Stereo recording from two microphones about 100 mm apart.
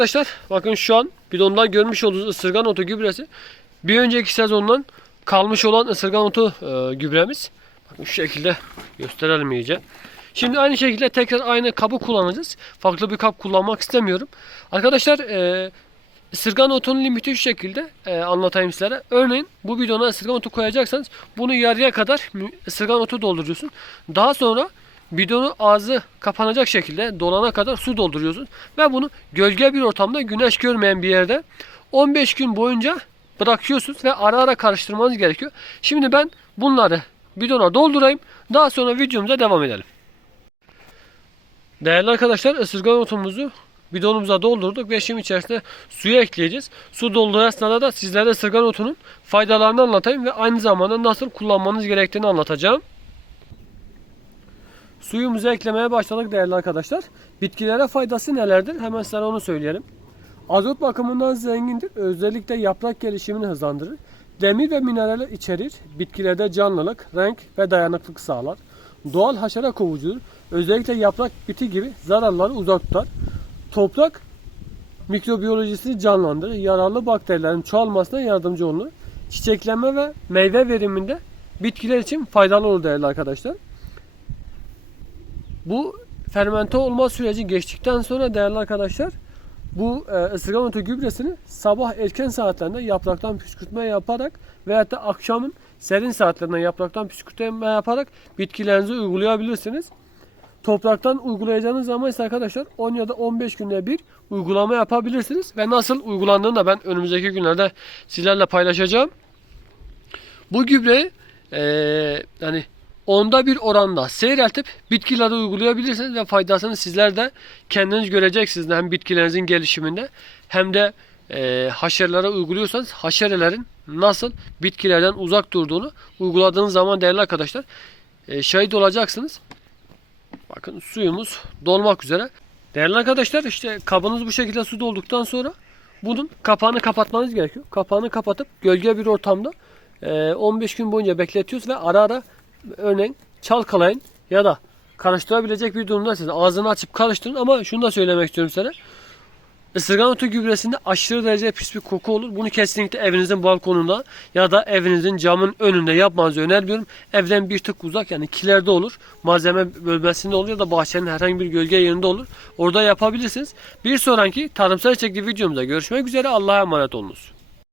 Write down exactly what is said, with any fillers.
Arkadaşlar bakın şu an bidonda görmüş olduğunuz ısırgan otu gübresi bir önceki sezondan kalmış olan ısırgan otu e, gübremiz. Bakın şu şekilde gösterelim iyice. Şimdi aynı şekilde tekrar aynı kabı kullanacağız. Farklı bir kap kullanmak istemiyorum. Arkadaşlar e, ısırgan otunun limiti şu şekilde e, anlatayım sizlere. Örneğin bu bidona ısırgan otu koyacaksanız bunu yarıya kadar ısırgan otu dolduruyorsun. Daha sonra bidonu ağzı kapanacak şekilde dolana kadar su dolduruyorsun. Ve bunu gölge bir ortamda, güneş görmeyen bir yerde on beş gün boyunca bırakıyorsunuz ve ara ara karıştırmanız gerekiyor. Şimdi ben bunları bidona doldurayım. Daha sonra videomuza devam edelim. Değerli arkadaşlar, ısırgan otumuzu bidonumuza doldurduk ve şimdi içerisine suyu ekleyeceğiz. Su dolduğu esnada da sizlere ısırgan otunun faydalarını anlatayım ve aynı zamanda nasıl kullanmanız gerektiğini anlatacağım. Suyumuzu eklemeye başladık değerli arkadaşlar. Bitkilere faydası nelerdir? Hemen size onu söyleyelim. Azot bakımından zengindir. Özellikle yaprak gelişimini hızlandırır. Demir ve mineraller içerir. Bitkilerde canlılık, renk ve dayanıklılık sağlar. Doğal haşere kovucudur. Özellikle yaprak biti gibi zararları uzak tutar. Toprak mikrobiyolojisini canlandırır. Yararlı bakterilerin çoğalmasına yardımcı olur. Çiçeklenme ve meyve veriminde bitkiler için faydalı olur değerli arkadaşlar. Bu fermente olma süreci geçtikten sonra değerli arkadaşlar bu e, ısırgan otu gübresini sabah erken saatlerinde yapraktan püskürtme yaparak veyahut da akşamın serin saatlerinde yapraktan püskürtme yaparak bitkilerinize uygulayabilirsiniz. Topraktan uygulayacağınız zaman ise arkadaşlar on ya da on beş günde bir uygulama yapabilirsiniz. Ve nasıl uygulandığını da ben önümüzdeki günlerde sizlerle paylaşacağım. Bu gübreyi e, yani onda bir oranda seyreltip bitkilere uygulayabilirsiniz ve faydasını sizler de kendiniz göreceksiniz. Hem bitkilerinizin gelişiminde hem de e, haşerelere uyguluyorsanız haşerelerin nasıl bitkilerden uzak durduğunu uyguladığınız zaman değerli arkadaşlar e, şahit olacaksınız. Bakın suyumuz dolmak üzere. Değerli arkadaşlar işte kabınız bu şekilde su dolduktan sonra bunun kapağını kapatmanız gerekiyor. Kapağını kapatıp gölge bir ortamda e, on beş gün boyunca bekletiyoruz ve ara ara örneğin çalkalayın ya da karıştırabilecek bir durumda siz ağzını açıp karıştırın. Ama şunu da söylemek istiyorum size. Isırgan otu gübresinde aşırı derece pis bir koku olur. Bunu kesinlikle evinizin balkonunda ya da evinizin camın önünde yapmanızı önermiyorum. Evden bir tık uzak, yani kilerde olur. Malzeme bölmesinde olur ya da bahçenin herhangi bir gölge yerinde olur. Orada yapabilirsiniz. Bir sonraki tarımsal içerikli videomuzda görüşmek üzere. Allah'a emanet olunuz.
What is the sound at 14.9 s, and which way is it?
Speech, 65° left (ahead or behind).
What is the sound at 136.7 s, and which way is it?
Speech, 15° left (ahead or behind).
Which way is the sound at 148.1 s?
65° left (ahead or behind).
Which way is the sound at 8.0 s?
35° left (ahead or behind).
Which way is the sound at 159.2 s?
30° left (ahead or behind).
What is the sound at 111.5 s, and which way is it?
Speech, 50° left (ahead or behind).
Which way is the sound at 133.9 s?
30° left (ahead or behind).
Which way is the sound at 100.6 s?
30° right (ahead or behind).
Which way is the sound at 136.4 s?
30° left (ahead or behind).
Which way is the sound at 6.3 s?
70° left (ahead or behind).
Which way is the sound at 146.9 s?
70° left (ahead or behind).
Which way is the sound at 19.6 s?
55° left (ahead or behind).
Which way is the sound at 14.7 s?
45° left (ahead or behind).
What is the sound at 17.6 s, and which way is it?
Speech, 45° left (ahead or behind).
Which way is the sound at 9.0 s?
5° left (ahead or behind).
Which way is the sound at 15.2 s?
45° left (ahead or behind).